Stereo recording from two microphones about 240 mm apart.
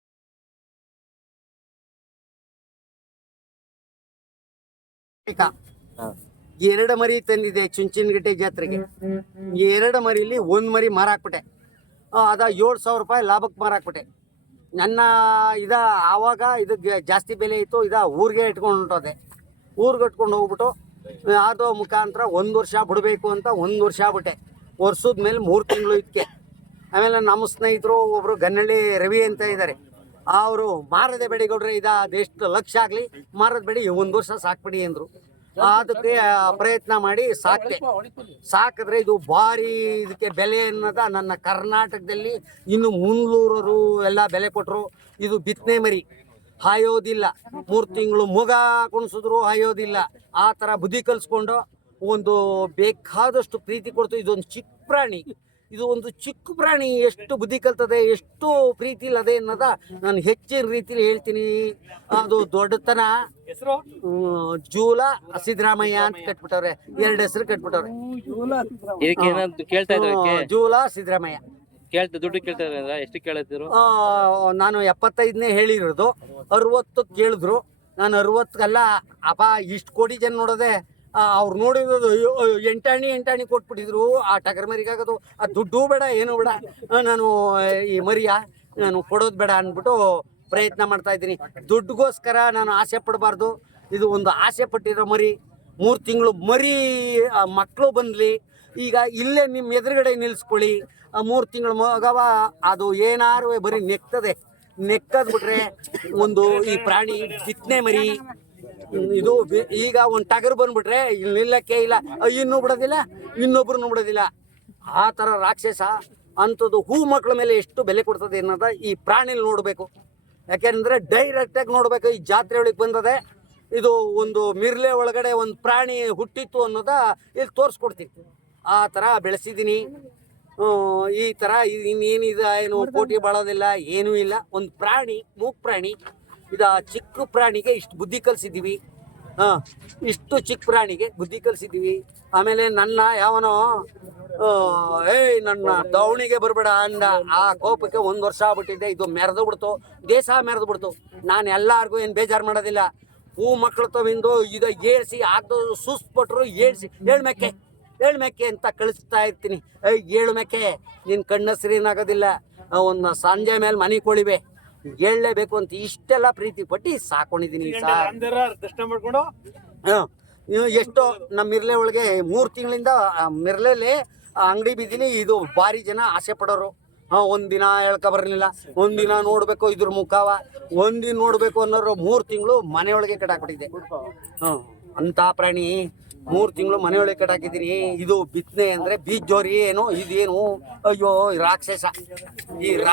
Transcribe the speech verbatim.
ಎರಡು ಮರಿ ತಂದಿದೆ ಚುಂಚನಗಿಟ್ಟೆ ಜಾತ್ರೆಗೆ. ಎರಡು ಮರಿಲಿ ಒಂದ್ ಮರಿ ಮಾರಾಕ್ಬಿಟ್ಟೆ. ಅದ ಏಳು ಸಾವಿರ ರೂಪಾಯಿ ಲಾಭಕ್ಕೆ ಮಾರಾಕ್ಬಿಟ್ಟೆ. ನನ್ನ ಇದ ಆವಾಗ ಇದಕ್ಕೆ ಜಾಸ್ತಿ ಬೆಲೆ ಇತ್ತು. ಇದ ಊರಿಗೆ ಇಟ್ಕೊಂಡು ಹೊಂಟೋದೆ. ಊರಿಗೆ ಇಟ್ಕೊಂಡು ಹೋಗ್ಬಿಟ್ಟು ಯಾವುದೋ ಮುಖಾಂತರ ಒಂದು ವರ್ಷ ಬಿಡಬೇಕು ಅಂತ ಒಂದು ವರ್ಷ ಆಗ್ಬಿಟ್ಟೆ. ವರ್ಷದ ಮೇಲೆ ಮೂರು ತಿಂಗಳು ಇದಕ್ಕೆ. ಆಮೇಲೆ ನಮ್ಮ ಸ್ನೇಹಿತರು ಒಬ್ರು ಗನ್ನಳ್ಳಿ ರವಿ ಅಂತ ಇದ್ದಾರೆ. ಅವರು ಮಾರದೆ ಬೇಡಿ ಗೌಡ್ರೆ, ಇದ ಅದೆಷ್ಟು ಲಕ್ಷ ಆಗಲಿ ಮಾರದ ಬೇಡಿ ಒಂದು ವರ್ಷ ಸಾಕ್ಬಿಡಿ ಅಂದರು. ಅದಕ್ಕೆ ಪ್ರಯತ್ನ ಮಾಡಿ ಸಾಕ್ತೆ. ಸಾಕಿದ್ರೆ ಇದು ಭಾರಿ ಇದಕ್ಕೆ ಬೆಲೆ ಅನ್ನೋದ ನನ್ನ ಕರ್ನಾಟಕದಲ್ಲಿ ಇನ್ನು ಮುನ್ನೂರರು ಎಲ್ಲ ಬೆಲೆ ಕೊಟ್ಟರು. ಇದು ಬಿತ್ತನೆ ಮರಿ, ಹಾಯೋದಿಲ್ಲ. ಮೂರು ತಿಂಗಳು ಮುಗ ಕುಣಿಸಿದ್ರು ಹಾಯೋದಿಲ್ಲ. ಆ ಥರ ಬುದ್ಧಿ ಕಲಿಸ್ಕೊಂಡು ಒಂದು ಬೇಕಾದಷ್ಟು ಪ್ರೀತಿ ಕೊಡ್ತು. ಇದೊಂದು ಚಿಕ್ಕ ಪ್ರಾಣಿ, ಇದು ಒಂದು ಚಿಕ್ಕ ಪ್ರಾಣಿ ಎಷ್ಟು ಬುದ್ಧಿ ಕಲ್ತದೆ, ಎಷ್ಟು ಪ್ರೀತಿ ಇಲ್ಲದೆ ಅನ್ನೋದ ನಾನು ಹೆಚ್ಚಿನ ರೀತಿಲಿ ಹೇಳ್ತೀನಿ. ಅದು ದೊಡ್ಡತನ. ಜೂಲ ಸಿದ್ದರಾಮಯ್ಯ ಅಂತ ಕಟ್ಬಿಟ್ಟವ್ರೆ. ಎರಡು ಹೆಸರು ಕಟ್ಬಿಟ್ಟವ್ರೆ. ಜೂಲ ಸಿದ್ದರಾಮಯ್ಯ ಕೇಳ್ತಾ ದುಡ್ಡು ಕೇಳ್ತಾ ಎಷ್ಟು ಕೇಳ್ತಿದ್ರು? ನಾನು ಎಪ್ಪತ್ತೈದನೇ ಹೇಳಿರೋದು, ಅರವತ್ತು ಕೇಳಿದ್ರು. ನಾನು ಅರವತ್ತಲ್ಲ ಅಪ್ಪ ಇಷ್ಟು ಕೋಟಿ ಜನ ನೋಡೋದೆ. ಅವ್ರು ನೋಡಿರೋದು ಎಂಟಾಣಿ ಎಂಟಾಣಿ ಕೊಟ್ಬಿಟ್ಟಿದ್ರು. ಆ ಟಗರ್ ಮರಿಗಾಗೋದು ಆ ದುಡ್ಡು ಬೇಡ ಏನು ಬೇಡ, ನಾನು ಈ ಮರಿಯ ನಾನು ಕೊಡೋದು ಬೇಡ ಅಂದ್ಬಿಟ್ಟು ಪ್ರಯತ್ನ ಮಾಡ್ತಾ ಇದ್ದೀನಿ. ದುಡ್ಡುಗೋಸ್ಕರ ನಾನು ಆಸೆ ಪಡಬಾರ್ದು. ಇದು ಒಂದು ಆಸೆ ಪಟ್ಟಿರೋ ಮರಿ. ಮೂರು ತಿಂಗಳು ಮರಿ ಮಕ್ಕಳು ಬಂದ್ಲಿ. ಈಗ ಇಲ್ಲೇ ನಿಮ್ಮ ಎದುರುಗಡೆ ನಿಲ್ಲಿಸ್ಕೊಳ್ಳಿ. ಮೂರು ತಿಂಗಳು ಮಗವ ಅದು ಏನಾರು ಬರೀ ನೆಕ್ತದೆ. ನೆಕ್ಕದ್ಬಿಟ್ರೆ ಒಂದು ಈ ಪ್ರಾಣಿ ಬಿತ್ತನೆ ಮರಿ ಇದು. ಈಗ ಒಂದು ಟಗರ್ ಬಂದ್ಬಿಟ್ರೆ ಇಲ್ಲಿ ನಿಲ್ಲಕ್ಕೆ ಇಲ್ಲ, ಇನ್ನೂ ಬಿಡೋದಿಲ್ಲ, ಇನ್ನೊಬ್ರು ಬಿಡೋದಿಲ್ಲ. ಆ ಥರ ರಾಕ್ಷಸ ಅಂಥದ್ದು. ಹೂ ಮಕ್ಕಳ ಮೇಲೆ ಎಷ್ಟು ಬೆಲೆ ಕೊಡ್ತದೆ ಅನ್ನೋದ ಈ ಪ್ರಾಣಿಲಿ ನೋಡಬೇಕು. ಯಾಕೆಂದರೆ ಡೈರೆಕ್ಟಾಗಿ ನೋಡಬೇಕು. ಈ ಜಾತ್ರೆ ಒಳಗೆ ಬಂದದೆ. ಇದು ಒಂದು ಮಿರ್ಲೆ ಒಳಗಡೆ ಒಂದು ಪ್ರಾಣಿ ಹುಟ್ಟಿತ್ತು ಅನ್ನೋದ ಇಲ್ಲಿ ತೋರಿಸ್ಕೊಡ್ತೀನಿ. ಆ ಥರ ಬೆಳೆಸಿದ್ದೀನಿ. ಈ ಥರ ಇನ್ನೇನಿದೆ, ಏನು ಕೋಟಿ ಬಾಳೋದಿಲ್ಲ, ಏನೂ ಇಲ್ಲ. ಒಂದು ಪ್ರಾಣಿ, ಮೂಕ್ ಪ್ರಾಣಿ. ಇದು ಚಿಕ್ಕ ಪ್ರಾಣಿಗೆ ಇಷ್ಟು ಬುದ್ಧಿ ಕಲಿಸಿದ್ದೀವಿ. ಹಾಂ, ಇಷ್ಟು ಚಿಕ್ಕ ಪ್ರಾಣಿಗೆ ಬುದ್ಧಿ ಕಲಿಸಿದ್ದೀವಿ. ಆಮೇಲೆ ನನ್ನ ಯಾವನೋ ಏಯ್ ನನ್ನ ದವಣಿಗೆ ಬರಬೇಡ ಅಂದ. ಆ ಕೋಪಕ್ಕೆ ಒಂದು ವರ್ಷ ಆಗ್ಬಿಟ್ಟಿದ್ದೆ. ಇದು ಮೆರೆದು ಬಿಡ್ತು, ದೇಶ ಮೆರೆದು ಬಿಡ್ತು. ನಾನು ಎಲ್ಲರಿಗೂ ಏನು ಬೇಜಾರು ಮಾಡೋದಿಲ್ಲ. ಹೂ ಮಕ್ಕಳು ತವಿಂದು ಇದು ಏಳ್ಸಿ ಆಗ್ತದೆ. ಸುಸ್ಪಟ್ರು ಏಳ್ಸಿ ಏಳು ಮೆಕ್ಕೆ ಏಳು ಮೆಕ್ಕೆ ಅಂತ ಕಳಿಸ್ತಾ ಇರ್ತೀನಿ. ಐ ಏಳು ಮೆಕ್ಕೆ ನಿನ್ನ ಕಣ್ಣಸ್ರು ಏನಾಗೋದಿಲ್ಲ. ಒಂದು ಸಂಜೆ ಮೇಲೆ ಮನೆ ಕೊಳಿವೆ ಹೇಳಲೇಬೇಕು ಅಂತ ಇಷ್ಟೆಲ್ಲ ಪ್ರೀತಿ ಪಟ್ಟು ಸಾಕೊಂಡಿದ್ದೀನಿ. ಎಷ್ಟೋ ನಮ್ಮ ಮಿರ್ಲೆ ಒಳಗೆ ಮೂರು ತಿಂಗಳಿಂದ ಮಿರ್ಲೆಲಿ ಅಂಗಡಿ ಬಿದ್ದೀನಿ. ಇದು ಭಾರಿ ಜನ ಆಸೆ ಪಡೋರು. ಹಾಂ, ಒಂದಿನ ಹೇಳ್ಕೊ ಬರಲಿಲ್ಲ, ಒಂದಿನ ನೋಡಬೇಕು ಇದ್ರ ಮುಖವ, ಒಂದಿನ ನೋಡಬೇಕು ಅನ್ನೋರು ಮೂರು ತಿಂಗಳು ಮನೆಯೊಳಗೆ ಕಟ್ಟಾಕ್ಬಿಟ್ಟಿದ್ದೆ. ಹಾಂ, ಅಂಥ ಪ್ರಾಣಿ ಮೂರು ತಿಂಗಳು ಮನೆಯೊಳಗೆ ಕಟ್ಟಾಕಿದ್ದೀನಿ. ಇದು ಬಿತ್ತನೆ ಅಂದರೆ ಬೀಜ ಜೋರಿ ಏನು ಇದೇನು, ಅಯ್ಯೋ ರಾಕ್ಷಸ ಈ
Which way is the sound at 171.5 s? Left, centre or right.
Centre.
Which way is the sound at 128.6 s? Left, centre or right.
Right.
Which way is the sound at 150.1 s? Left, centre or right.
Centre.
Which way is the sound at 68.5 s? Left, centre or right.
Centre.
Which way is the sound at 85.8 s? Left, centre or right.
Centre.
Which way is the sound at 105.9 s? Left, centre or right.
Right.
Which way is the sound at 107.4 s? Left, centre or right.
Right.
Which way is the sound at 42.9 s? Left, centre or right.
Centre.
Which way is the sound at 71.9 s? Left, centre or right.
Centre.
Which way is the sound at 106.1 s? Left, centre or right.
Centre.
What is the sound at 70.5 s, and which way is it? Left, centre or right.
Speech, centre.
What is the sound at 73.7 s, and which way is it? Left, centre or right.
A man's voice, centre.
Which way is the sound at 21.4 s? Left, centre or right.
Centre.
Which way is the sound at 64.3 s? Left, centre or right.
Centre.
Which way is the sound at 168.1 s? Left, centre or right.
Centre.